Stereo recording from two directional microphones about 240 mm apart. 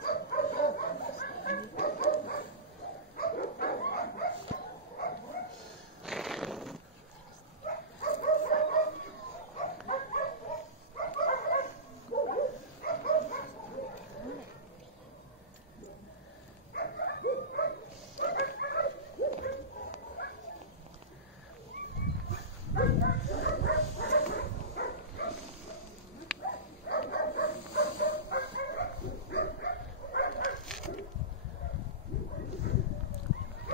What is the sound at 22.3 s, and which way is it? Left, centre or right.
Dog, left.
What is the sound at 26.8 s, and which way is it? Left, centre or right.
Bow-wow, left.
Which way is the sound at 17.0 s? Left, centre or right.
Left.